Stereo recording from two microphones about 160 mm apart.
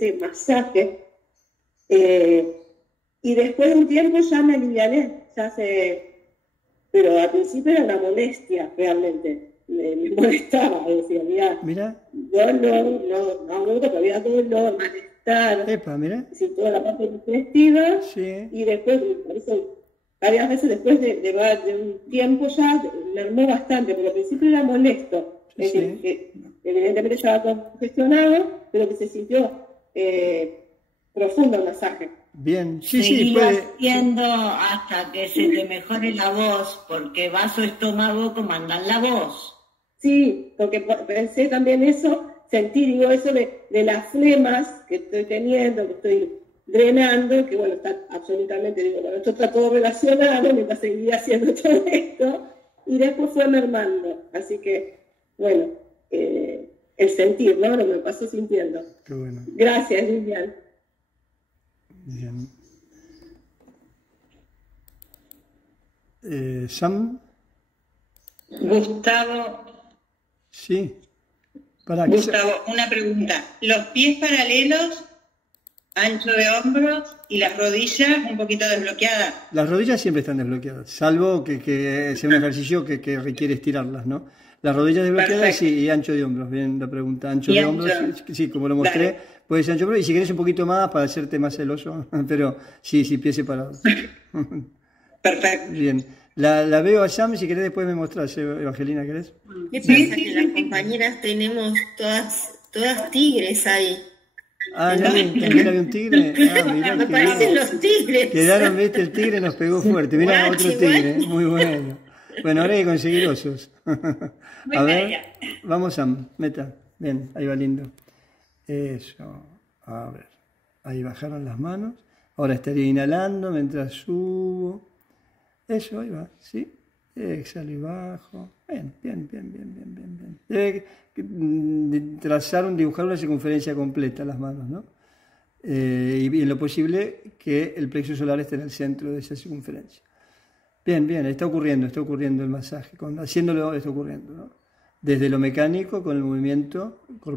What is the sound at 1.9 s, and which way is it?
Speech, centre (ahead or behind).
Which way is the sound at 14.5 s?
55° right (ahead or behind).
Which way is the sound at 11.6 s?
Centre (ahead or behind).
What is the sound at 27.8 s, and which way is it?
A woman's voice, 50° right (ahead or behind).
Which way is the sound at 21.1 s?
55° right (ahead or behind).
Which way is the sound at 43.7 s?
55° right (ahead or behind).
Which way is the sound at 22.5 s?
55° right (ahead or behind).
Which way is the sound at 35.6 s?
50° right (ahead or behind).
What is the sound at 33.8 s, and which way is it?
A woman's voice, 55° right (ahead or behind).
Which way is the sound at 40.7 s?
60° right (ahead or behind).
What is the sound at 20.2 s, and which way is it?
A woman's voice, 55° right (ahead or behind).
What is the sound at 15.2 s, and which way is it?
Speech, 5° right (ahead or behind).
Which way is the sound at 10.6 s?
50° right (ahead or behind).